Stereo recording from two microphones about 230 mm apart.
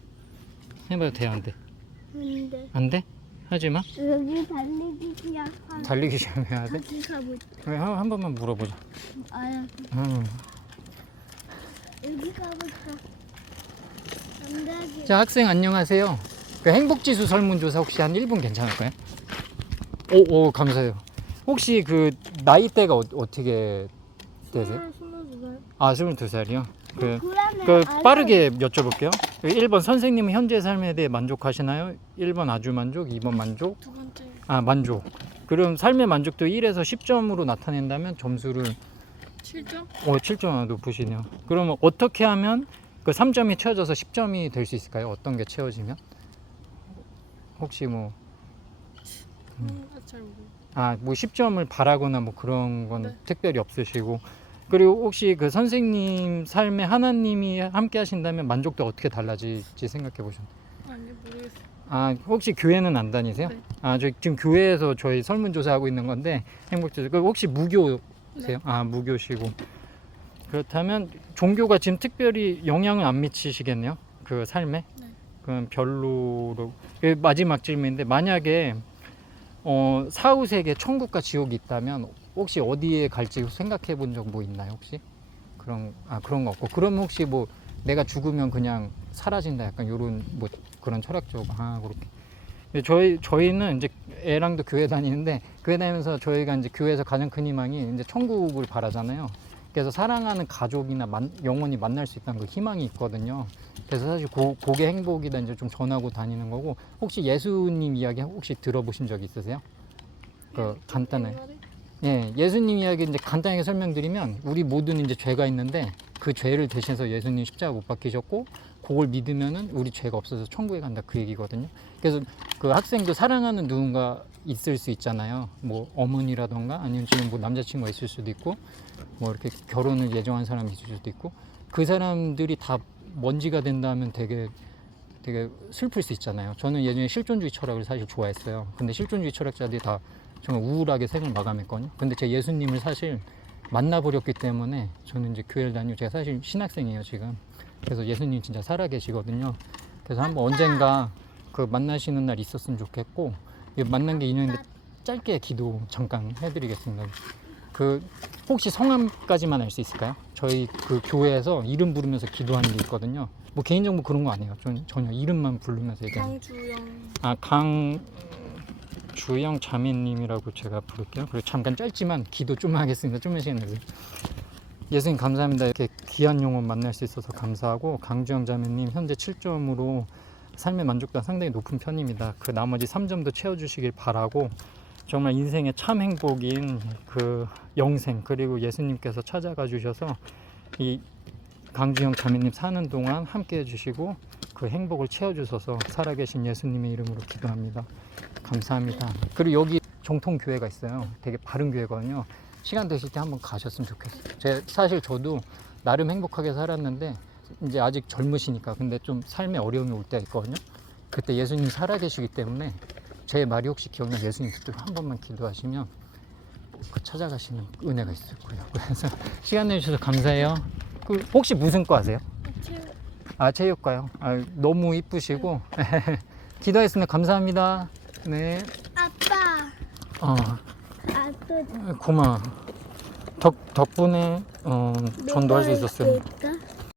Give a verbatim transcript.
해봐도 돼, 안 돼? 안 돼. 안 돼? 하지 마. 여기 달리기 시합. 달리기 시합 해야 돼? 왜? 한, 한 번만 물어보자. 알았어. 응. 여기 가볼까? 자, 학생 안녕하세요. 그 행복지수 설문조사 혹시 한 일 분 괜찮을까요? 오, 오, 감사해요. 혹시 그 나이대가 어, 어떻게 되세요? 스물두 살. 아, 스물두 살이요? 그, 그 빠르게 여쭤볼게요. 일 번 선생님은 현재 삶에 대해 만족하시나요? 일 번 아주 만족, 이 번 만족. 두 번째. 아, 만족. 그럼 삶의 만족도 일에서 십 점으로 나타낸다면 점수를 칠 점? 어, 칠 점 높으시네요. 그러면 어떻게 하면 그 삼 점이 채워져서 십 점이 될 수 있을까요? 어떤 게 채워지면? 혹시 뭐 음. 아, 뭐 십 점을 바라거나 뭐 그런 건 네. 특별히 없으시고. 그리고 혹시 그 선생님 삶에 하나님이 함께 하신다면 만족도 어떻게 달라질지 생각해 보셨나요? 아니요, 모르겠어요. 아, 혹시 교회는 안 다니세요? 네. 아, 저 지금 교회에서 저희 설문조사하고 있는 건데 행복조사. 혹시 무교세요? 네. 아, 무교시고. 그렇다면 종교가 지금 특별히 영향을 안 미치시겠네요? 그 삶에? 네. 그럼 별로로. 마지막 질문인데 만약에 어, 사후세계 천국과 지옥이 있다면 혹시 어디에 갈지 생각해 본 적 뭐 있나요, 혹시? 그런, 아, 그런 거 없고. 그럼 혹시 뭐 내가 죽으면 그냥 사라진다 약간 요런 뭐 그런 철학적, 아, 그렇게. 저희, 저희는 이제 애랑도 교회 다니는데 교회 다니면서 저희가 이제 교회에서 가장 큰 희망이 이제 천국을 바라잖아요. 그래서 사랑하는 가족이나 만, 영원히 만날 수 있다는 그 희망이 있거든요. 그래서 사실 고, 그게 행복이다 이제 좀 전하고 다니는 거고. 혹시 예수님 이야기 혹시 들어보신 적 있으세요? 그 간단해. 예, 예수님 이야기 이제 간단하게 설명드리면 우리 모두는 이제 죄가 있는데 그 죄를 대신해서 예수님 십자가 못 박히셨고 그걸 믿으면은 우리 죄가 없어서 천국에 간다 그 얘기거든요. 그래서 그 학생도 사랑하는 누군가 있을 수 있잖아요. 뭐 어머니라던가 아니면 지금 뭐 남자친구가 있을 수도 있고 뭐 이렇게 결혼을 예정한 사람이 있을 수도 있고 그 사람들이 다 먼지가 된다면 되게 되게 슬플 수 있잖아요. 저는 예전에 실존주의 철학을 사실 좋아했어요. 근데 실존주의 철학자들이 다 정말 우울하게 생을 마감했거든요. 근데 제 예수님을 사실 만나버렸기 때문에 저는 이제 교회를 다니고 제가 사실 신학생이에요 지금. 그래서 예수님 진짜 살아계시거든요. 그래서 한번 언젠가 그 만나시는 날 있었으면 좋겠고 만난 게 인연인데 짧게 기도 잠깐 해드리겠습니다. 그 혹시 성함까지만 알 수 있을까요? 저희 그 교회에서 이름 부르면서 기도하는 게 있거든요. 뭐 개인정보 그런 거 아니에요. 전, 전혀 이름만 부르면서 얘기해요. 강주영. 아, 강주영 자매님이라고 제가 부를게요. 그리고 잠깐 짧지만 기도 좀 하겠습니다. 좀만 시간 내세요. 예수님 감사합니다. 이렇게 귀한 영혼 만날 수 있어서 감사하고 강주영 자매님 현재 칠 점으로 삶의 만족도가 상당히 높은 편입니다. 그 나머지 삼 점도 채워주시길 바라고 정말 인생의 참 행복인 그 영생 그리고 예수님께서 찾아가 주셔서 이 강주영 자매님 사는 동안 함께 해주시고 그 행복을 채워주셔서 살아계신 예수님의 이름으로 기도합니다. 감사합니다. 그리고 여기 정통교회가 있어요. 되게 바른 교회거든요. 시간 되실 때 한번 가셨으면 좋겠어요. 제 사실 저도 나름 행복하게 살았는데 이제 아직 젊으시니까 근데 좀 삶에 어려움이 올 때가 있거든요. 그때 예수님 살아계시기 때문에 제 말이 혹시 기억나 예수님 붙들고 한 번만 기도하시면 그 찾아가시는 은혜가 있을 거예요. 그래서 시간 내주셔서 감사해요. 그 혹시 무슨 과 하세요? 체육. 아, 체육과요. 아, 너무 이쁘시고 기도하겠습니다. 감사합니다. 네. 아빠. 어. 아빠. 고마워. 덕 덕분에 어, 전도할 수 있었어요.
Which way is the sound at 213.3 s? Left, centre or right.
Centre.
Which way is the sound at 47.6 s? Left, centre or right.
Centre.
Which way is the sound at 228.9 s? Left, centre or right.
Left.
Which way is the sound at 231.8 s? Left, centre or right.
Centre.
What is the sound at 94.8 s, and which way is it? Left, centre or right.
Speech, centre.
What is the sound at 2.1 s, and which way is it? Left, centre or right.
Speech, right.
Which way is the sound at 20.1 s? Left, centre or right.
Right.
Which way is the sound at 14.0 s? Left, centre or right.
Left.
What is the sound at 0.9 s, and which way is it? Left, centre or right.
Speech, right.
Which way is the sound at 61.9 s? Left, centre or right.
Centre.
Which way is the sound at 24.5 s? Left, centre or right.
Centre.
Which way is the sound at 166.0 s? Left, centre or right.
Centre.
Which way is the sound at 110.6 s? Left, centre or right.
Centre.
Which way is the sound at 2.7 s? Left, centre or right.
Right.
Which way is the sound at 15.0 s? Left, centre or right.
Centre.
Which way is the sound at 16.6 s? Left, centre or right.
Centre.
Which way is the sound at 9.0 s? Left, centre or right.
Left.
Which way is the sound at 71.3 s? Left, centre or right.
Centre.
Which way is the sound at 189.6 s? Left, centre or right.
Centre.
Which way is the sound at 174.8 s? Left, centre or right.
Centre.